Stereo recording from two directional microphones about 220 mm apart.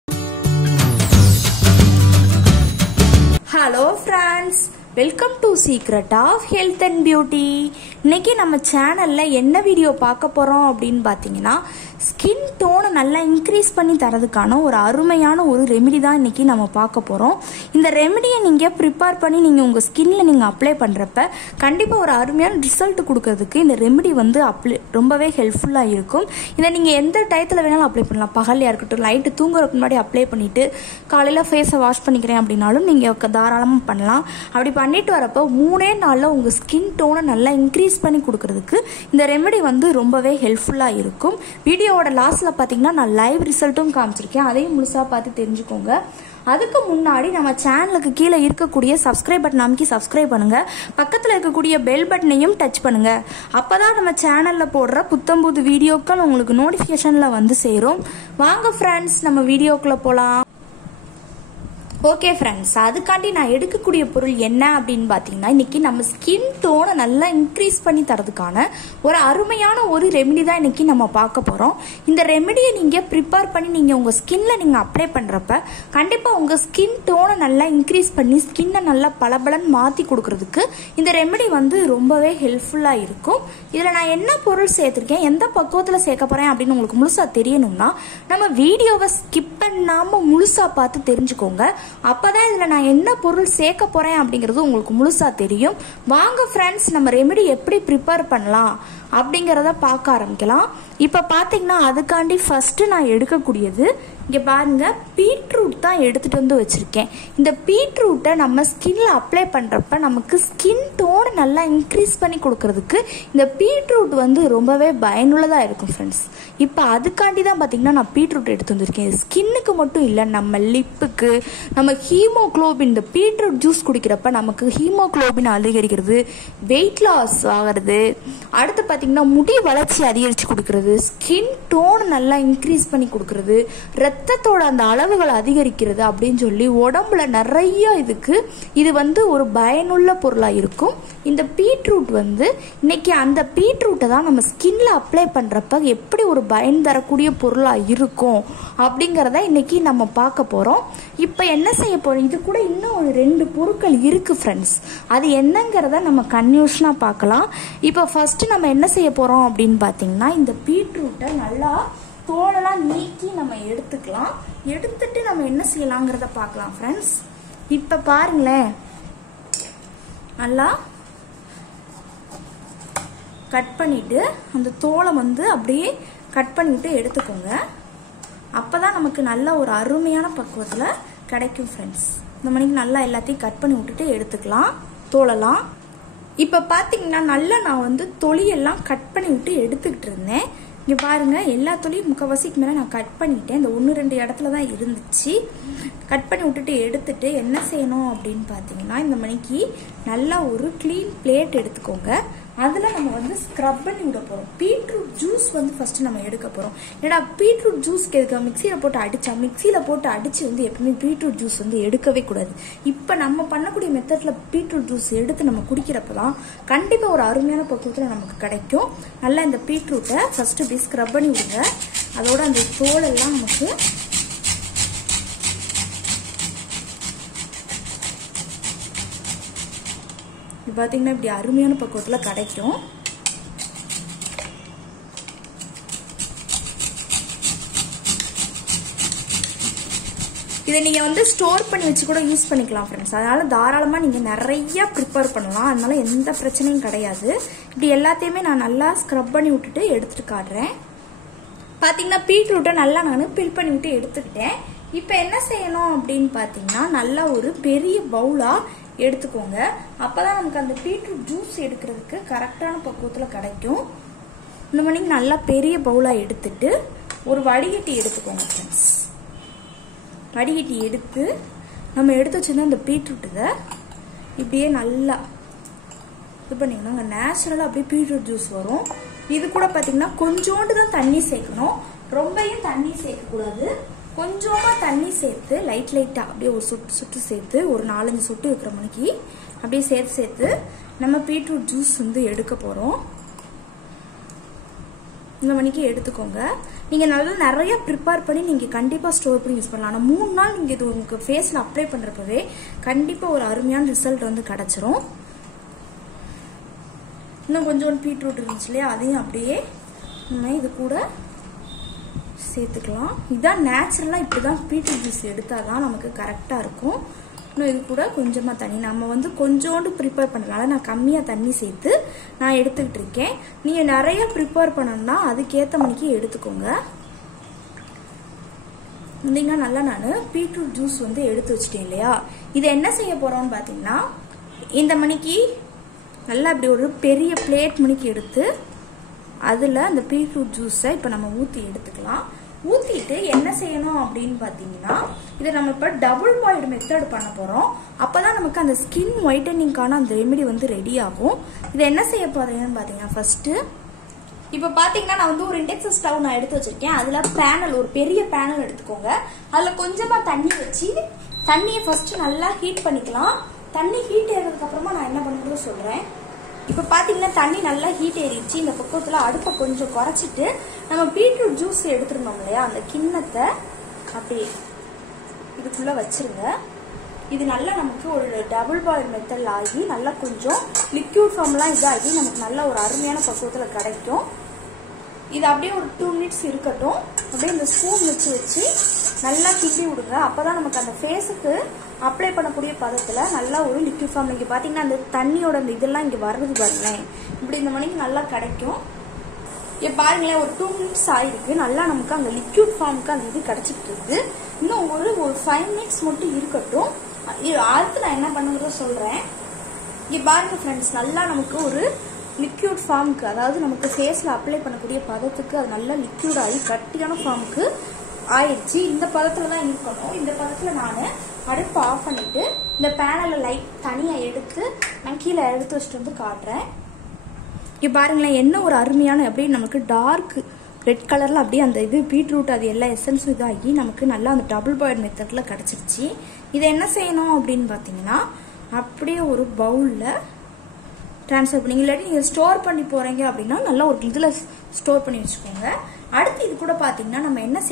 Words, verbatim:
Hello friends, welcome to Secret of Health and Beauty. இன்னைக்கு நம்ம சேனல்ல என்ன வீடியோ பார்க்க போறோம் அப்படினு பாத்தீங்கன்னா ஸ்கின் டோனை நல்லா இன்க்ரீஸ் பண்ணி தரதுக்கான ஒரு அருமையான ஒரு ரெமெடி தான் இன்னைக்கு நம்ம பார்க்க போறோம். இந்த ரெமெடியை நீங்க ப்ரிப்பேர் பண்ணி நீங்க உங்க ஸ்கின்ல நீங்க அப்ளை பண்றப்ப கண்டிப்பா ஒரு அருமையான ரிசல்ட் கொடுக்கிறதுக்கு இந்த ரெமெடி வந்து அப்ளை ரொம்பவே ஹெல்ப்ஃபுல்லா இருக்கும். இதை நீங்க எந்த டயத்துல வேணாலும் அப்ளை பண்ணலாம். பகல்லையா இருக்கட்டும், நைட்டு தூங்குறதுக்கு முன்னாடி அப்ளை பண்ணிட்டு காலையில ஃபேஸை வாஷ் பண்ணிக்கிறேன் அப்படின்னாலும் நீங்க தாராளமா பண்ணலாம். அப்படி பண்ணிட்டு வரப்போ மூணே நாள்ல உங்க ஸ்கின் டோனை நல்லா இன்க்ரீஸ் பண்ணி கொடுக்கிறதுக்கு இந்த ரெமெடி வந்து ரொம்பவே ஹெல்ப்ஃபுல்லா இருக்கும். வீடியோவோட லாஸ்ட்ல பாத்தீங்கன்னா நான் லைவ் ரிசல்ட்டும் காமிச்சிருக்கேன், அதையும் முழுசா பார்த்து தெரிஞ்சுக்கோங்க. அதுக்கு முன்னாடி நம்ம சேனலுக்கு கீழே இருக்கக்கூடிய சப்ஸ்கிரைப் பட்டன் அமைக்கி சப்ஸ்கிரைப் பண்ணுங்க. பக்கத்தில் இருக்கக்கூடிய பெல் பட்டனையும் டச் பண்ணுங்க. அப்பதான் நம்ம சேனல்ல போடுற புத்தம்புது வீடியோக்கள் உங்களுக்கு நோட்டிபிகேஷன்ல வந்து சேரும். வாங்க ஃப்ரெண்ட்ஸ், நம்ம வீடியோக்குள்ள போலாம். ஓகே ஃப்ரெண்ட்ஸ், அதுக்காண்டி நான் எடுக்கக்கூடிய பொருள் என்ன அப்படின்னு பார்த்தீங்கன்னா இன்னைக்கு நம்ம ஸ்கின் டோனை நல்லா இன்க்ரீஸ் பண்ணி தரதுக்கான ஒரு அருமையான ஒரு ரெமெடி தான் இன்னைக்கு நம்ம பார்க்க போகிறோம். இந்த ரெமெடியை நீங்கள் ப்ரிப்பேர் பண்ணி நீங்கள் உங்கள் ஸ்கின்ல நீங்கள் அப்ளை பண்ணுறப்ப கண்டிப்பாக உங்கள் ஸ்கின் டோனை நல்லா இன்க்ரீஸ் பண்ணி ஸ்கின்னை நல்லா பளபளன்னு மாற்றி கொடுக்கறதுக்கு இந்த ரெமெடி வந்து ரொம்பவே ஹெல்ப்ஃபுல்லாக இருக்கும். இதில் நான் என்ன பொருள் சேர்த்துருக்கேன், எந்த பக்குவத்தில் சேர்க்க போகிறேன் அப்படின்னு உங்களுக்கு முழுசாக தெரியணும்னா நம்ம வீடியோவை ஸ்கிப் பண்ணாமல் முழுசாக பார்த்து தெரிஞ்சுக்கோங்க. அப்பதான் இதுல நான் என்ன பொருள் சேர்க்க போறேன் அப்படிங்கிறது உங்களுக்கு முழுசா தெரியும். வாங்க ஃப்ரெண்ட்ஸ், நம்ம ரெமெடி எப்படி ப்ரிப்பேர் பண்ணலாம் அப்படிங்கறத பார்க்க ஆரம்பிக்கலாம். இப்ப பாத்தீங்கன்னா அதுக்காண்டி ஃபர்ஸ்ட் நான் எடுக்கக்கூடியது இங்க பாருங்க, பீட்ரூட் தான் எடுத்துட்டு வந்து வச்சிருக்கேன். இந்த பீட்ரூட்டை நம்ம ஸ்கின்ல அப்ளை பண்றப்ப நமக்கு ஸ்கின் டோன் நல்லா இன்க்ரீஸ் பண்ணி கொடுக்கறதுக்கு இந்த பீட்ரூட் வந்து ரொம்பவே பயனுள்ளதா இருக்கும் ஃப்ரெண்ட்ஸ். இப்ப அதுக்காண்டி தான் பாத்தீங்கன்னா நான் பீட்ரூட் எடுத்து வந்திருக்கேன். ஸ்கின்னுக்கு மட்டும் இல்ல, நம்ம லிப்புக்கு, நம்ம ஹீமோகுளோபின், இந்த பீட்ரூட் ஜூஸ் குடிக்கிறப்ப நமக்கு ஹீமோகுளோபின் அதிகரிக்கிறது, வெயிட் லாஸ் ஆகிறது, அடுத்து பாத்தீங்கன்னா முடி வளர்ச்சி அதிகரிச்சு கொடுக்கறது, ஸ்கின் டோன் நல்லா இன்க்ரீஸ் பண்ணி கொடுக்கறது, ரத்தத்தோட அந்த அளவுகள் அதிகரிக்கிறது அப்படின்னு சொல்லி உடம்புல நிறைய இதுக்கு இது வந்து ஒரு பயனுள்ள பொருளா இருக்கும். இந்த பீட்ரூட் வந்து இன்னைக்கு அந்த பீட்ரூட்டை தான் நம்ம ஸ்கின்ல அப்ளை பண்றப்ப எப்படி ஒரு பயன் தரக்கூடிய பொருளா இருக்கும் அப்படிங்கறத இன்னைக்கு நம்ம பார்க்க போறோம். இப்ப என்ன செய்ய போறோம், இது கூட இன்னும் ஒரு ரெண்டு பொருட்கள் இருக்கு ஃப்ரெண்ட்ஸ். அது என்னங்கிறத நம்ம கன்ஃபியூஷனா பார்க்கலாம். இப்ப ஃபர்ஸ்ட் நம்ம என்ன செய்ய போறோம் அப்படின்னு பாத்தீங்கன்னா இந்த பீட்ரூட்டை நல்லா தோலெல்லாம் நீக்கி நம்ம எடுத்துக்கலாம். எடுத்துட்டு நம்ம என்ன செய்யலாங்கிறத பார்க்கலாம் ஃப்ரெண்ட்ஸ். இப்ப பாருங்களேன், நல்லா கட் பண்ணிட்டு அந்த தோலை வந்து அப்படியே கட் பண்ணிட்டு எடுத்துக்கோங்க. அப்பதான் நமக்கு நல்ல ஒரு அருமையான பக்குவத்துல கிடைக்கும் ஃப்ரெண்ட்ஸ். இந்த மணிக்கு நல்லா எல்லாத்தையும் கட் பண்ணி விட்டுட்டு எடுத்துக்கலாம் தோலெல்லாம். இப்ப பாத்தீங்கன்னா நல்லா நான் வந்து தொலியெல்லாம் கட் பண்ணி விட்டு எடுத்துக்கிட்டு இருந்தேன். இங்க பாருங்க, எல்லா தொலியும் முக்கவாசிக்கு மேல நான் கட் பண்ணிட்டேன். இந்த ஒன்னு ரெண்டு இடத்துல தான் இருந்துச்சு. கட் பண்ணி விட்டுட்டு எடுத்துட்டு என்ன செய்யணும் அப்படின்னு பாத்தீங்கன்னா இந்த மணிக்கு நல்லா ஒரு கிளீன் பிளேட் எடுத்துக்கோங்க. அதுல நம்ம வந்து ஸ்க்ரப் பண்ணி விட போறோம். பீட்ரூட் ஜூஸ் வந்து ஃபர்ஸ்ட் நம்ம எடுக்க போறோம். ஏன்னா பீட்ரூட் ஜூஸ்க்கு எதுக்கு மிக்சியில போட்டு அடிச்சா, மிக்சியில போட்டு அடிச்சு வந்து எப்பவுமே பீட்ரூட் ஜூஸ் வந்து எடுக்கவே கூடாது. இப்ப நம்ம பண்ணக்கூடிய மெத்தட்ல பீட்ரூட் ஜூஸ் எடுத்து நம்ம குடிக்கிறப்பதான் கண்டிப்பா ஒரு அருமையான பக்குவத்துல நமக்கு கிடைக்கும். நல்லா இந்த பீட்ரூட்டை ஃபர்ஸ்ட் இப்படி ஸ்க்ரப் பண்ணி விடுங்க. அதோட அந்த தோல் எல்லாம் நமக்கு பாத்தீங்கன்னா இப்படி அருமையான பக்குவத்துல கிடைக்கும். இதை நீங்க வந்து ஸ்டோர் பண்ணி வச்சு கூட யூஸ் பண்ணிக்கலாம் ஃப்ரெண்ட்ஸ். அதனால தாராளமா நீங்க நிறைய ப்ரிப்பேர் பண்ணலாம். அதனால எந்த பிரச்சனையும் கிடையாது. இப்படி எல்லாத்தையுமே நான் நல்லா ஸ்க்ரப் பண்ணி விட்டுட்டு எடுத்துட்டு காட்டுறேன். பாத்தீங்கன்னா பீட்ரூட்டை நல்லா நான் பில் பண்ணி விட்டு எடுத்துக்கிட்டேன். இப்போ என்ன செய்யணும் அப்படின்னு பாத்தீங்கன்னா நல்லா ஒரு பெரிய பவுலா எடுத்துக்கோங்க. அப்பதான் நமக்கு அந்த பீட்ரூட் ஜூஸ் எடுக்கிறதுக்கு கரெக்டான பக்குவத்துல கிடைக்கும். இந்த மாதிரி நல்லா பெரிய பவுலா எடுத்துட்டு ஒரு வடிகட்டி எடுத்துக்கோங்க ஃப்ரெண்ட்ஸ். வடிகட்டி எடுத்து நம்ம எடுத்து வச்சிருந்தா அந்த பீட்ரூட் இதை இப்படியே நல்லா இது பண்ணிக்கணும். அங்கே நேச்சுரலாக அப்படியே பீட்ரூட் ஜூஸ் வரும். இது கூட பார்த்தீங்கன்னா கொஞ்சோண்டு தான் தண்ணி சேர்க்கணும். ரொம்பவும் தண்ணி சேர்க்கக்கூடாது. கொஞ்சமாக தண்ணி சேர்த்து லைட் லைட்டாக அப்படியே ஒரு சுட்டு சுட்டு சேர்த்து ஒரு நாலஞ்சு சொட்டு இருக்கிற மணிக்கு அப்படியே சேர்த்து சேர்த்து நம்ம பீட்ரூட் ஜூஸ் வந்து எடுக்க போகிறோம். இந்த மணிக்கு எடுத்துக்கோங்க. நீங்கள் நல்லா நிறைய ப்ரிப்பேர் பண்ணி நீங்கள் கண்டிப்பாக ஸ்டோர் பண்ணி யூஸ் பண்ணலாம். ஆனால் மூணு நாள் நீங்கள் இது உங்களுக்கு ஃபேஸில் அப்ளை பண்ணுறப்பவே கண்டிப்பாக ஒரு அருமையான ரிசல்ட் வந்து கிடச்சிரும். இன்னும் கொஞ்சோண்டு பீட்ரூட் இருந்துச்சு இல்லையா, அதையும் அப்படியே நம்ம இது கூட சேர்த்துக்கலாம். இதான் நேச்சுரலாக இப்படி தான் பீட்ரூட் ஜூஸ் எடுத்தால் தான் நமக்கு கரெக்டாக இருக்கும். இன்னும் இது கூட கொஞ்சமாக தண்ணி நம்ம வந்து கொஞ்சோண்டு ப்ரிப்பேர் பண்ணுறதுனால நான் கம்மியாக தண்ணி சேர்த்து நான் எடுத்துக்கிட்டு இருக்கேன். நீங்கள் நிறைய ப்ரிப்பேர் பண்ணணும்னா அதுக்கேற்ற மணிக்கு எடுத்துக்கோங்க. வந்தீங்கன்னா நல்லா நான் பீட்ரூட் ஜூஸ் வந்து எடுத்து வச்சுட்டேன் இல்லையா. இதை என்ன செய்ய போகிறோம்னு பார்த்தீங்கன்னா இந்த மணிக்கு நல்லா இப்படி ஒரு பெரிய பிளேட் மணிக்கு எடுத்து அதில் அந்த பீட்ரூட் ஜூஸை இப்போ நம்ம ஊற்றி எடுத்துக்கலாம். ஊற்றிட்டு என்ன செய்யணும் அப்படின்னு பார்த்தீங்கன்னா இதை நம்ம இப்போ டபுள் பாயில்டு மெத்தட் பண்ண போகிறோம். அப்போ தான் நமக்கு அந்த ஸ்கின் ஒயிட்டனிங்கான அந்த ரெமெடி வந்து ரெடி ஆகும். இதை என்ன செய்ய போகிறீங்கன்னு பார்த்தீங்கன்னா ஃபர்ஸ்ட்டு இப்போ பார்த்தீங்கன்னா நான் வந்து ஒரு இண்டக்ஷன் ஸ்டவ் நான் எடுத்து வச்சிருக்கேன். அதில் பேனல் ஒரு பெரிய பேனல் எடுத்துக்கோங்க. அதில் கொஞ்சமாக தண்ணி வச்சு தண்ணியை ஃபர்ஸ்ட் நல்லா ஹீட் பண்ணிக்கலாம். தண்ணி ஹீட் ஏறதுக்கு அப்புறமா நான் என்ன பண்ணுறதோ சொல்கிறேன். இப்போ பார்த்தீங்கன்னா தண்ணி நல்லா ஹீட் ஏறிடுச்சு. இந்த பக்கத்தில் அடுப்பை கொஞ்சம் குறைச்சிட்டு நம்ம பீட்ரூட் ஜூஸ் எடுத்துருந்தோம் இல்லையா, அந்த கிண்ணத்தை அப்படியே இதுக்குள்ளே வச்சிருங்க. இது நல்லா நமக்கு ஒரு டபுள் பாயில் மெத்தட் ஆகி நல்லா கொஞ்சம் லிக்யூட் ஃபார்ம்லாம் இதாகி நமக்கு நல்ல ஒரு அருமையான பக்குவத்தில் கிடைக்கும். இது அப்படியே ஒரு டூ மினிட்ஸ் இருக்கட்டும். அப்படியே இந்த ஸ்பூன் வச்சு வச்சு நல்லா கிண்டி விடுங்க. அப்போ தான் நமக்கு அந்த ஃபேஸுக்கு அப்ளை பண்ணக்கூடிய பதத்தில் நல்லா ஒரு லிக்யூட் ஃபார்ம். இங்கே பார்த்தீங்கன்னா அந்த தண்ணியோட அந்த இதெல்லாம் இங்கே வர்றது பாருங்களேன். இப்படி இந்த மணிக்கு நல்லா கிடைக்கும். இப்போ பாருங்களேன் ஒரு டூ மினிட்ஸ் ஆகிருக்கு. நல்லா நமக்கு அந்த லிக்யூட் ஃபார்முக்கு அந்த இது கிடச்சிட்டு இருக்கு. இன்னும் ஒரு ஒரு ஃபைவ் மினிட்ஸ் மட்டும் இருக்கட்டும். அடுத்து நான் என்ன பண்ணுறதோ சொல்கிறேன். இங்கே பாருங்க ஃப்ரெண்ட்ஸ் நல்லா நமக்கு ஒரு லிக்யூட் ஃபார்முக்கு அதாவது நமக்கு ஃபேஸில் அப்ளை பண்ணக்கூடிய பதத்துக்கு அது நல்லா லிக்யூட் ஆகி கட்டியான ஃபார்முக்கு ஆயிடுச்சு. இந்த பதத்தில் தான் இருக்கணும். இந்த பதத்தில் நான் அடுப்பு ஆஃப் பண்ணிட்டு இந்த பேனலில் லைட் தனியாக எடுத்து நான் கீழே எடுத்து வச்சுட்டு வந்து காட்டுறேன். இப்போ பாருங்களேன் என்ன ஒரு அருமையான அப்படியே நமக்கு டார்க் ரெட் கலரில் அப்படியே அந்த இது பீட்ரூட் அது எல்லா எசன்ஸும் இதாகி நமக்கு நல்லா அந்த டபுள் பாயில் மெத்தடில் கிடச்சிருச்சு. இதை என்ன செய்யணும் அப்படின்னு பார்த்தீங்கன்னா அப்படியே ஒரு பவுலில் ட்ரான்ஸ்ஃபர் பண்ணி இல்லாட்டி நீங்கள் ஸ்டோர் பண்ணி போகிறீங்க அப்படின்னா நல்லா ஒரு இதில் ஸ்டோர் பண்ணி வச்சுக்கோங்க. அடுத்து இது கூட பார்த்தீங்கன்னா நம்ம என்ன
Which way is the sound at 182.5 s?
50° left (ahead or behind).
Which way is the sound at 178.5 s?
50° left (ahead or behind).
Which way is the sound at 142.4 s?
45° left (ahead or behind).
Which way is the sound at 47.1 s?
40° left (ahead or behind).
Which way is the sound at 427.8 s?
45° left (ahead or behind).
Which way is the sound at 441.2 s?
45° left (ahead or behind).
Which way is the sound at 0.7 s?
Centre (ahead or behind).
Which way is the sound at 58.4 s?
40° left (ahead or behind).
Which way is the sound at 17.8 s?
50° left (ahead or behind).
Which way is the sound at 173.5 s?
50° left (ahead or behind).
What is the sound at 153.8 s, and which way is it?
A woman's voice, 40° left (ahead or behind).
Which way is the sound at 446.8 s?
45° left (ahead or behind).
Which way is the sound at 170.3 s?
50° left (ahead or behind).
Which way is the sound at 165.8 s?
50° left (ahead or behind).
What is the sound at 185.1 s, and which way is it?
A woman's voice, 40° left (ahead or behind).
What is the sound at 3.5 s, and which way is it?
A woman's voice, 45° left (ahead or behind).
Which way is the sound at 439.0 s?
45° left (ahead or behind).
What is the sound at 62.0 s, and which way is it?
A woman's voice, 35° left (ahead or behind).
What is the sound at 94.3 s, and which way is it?
A woman's voice, 40° left (ahead or behind).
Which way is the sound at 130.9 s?
40° left (ahead or behind).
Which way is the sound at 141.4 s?
40° left (ahead or behind).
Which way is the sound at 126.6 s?
40° left (ahead or behind).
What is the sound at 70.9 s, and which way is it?
A woman's voice, 45° left (ahead or behind).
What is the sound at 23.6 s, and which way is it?
A woman's voice, 50° left (ahead or behind).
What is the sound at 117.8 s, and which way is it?
A woman's voice, 40° left (ahead or behind).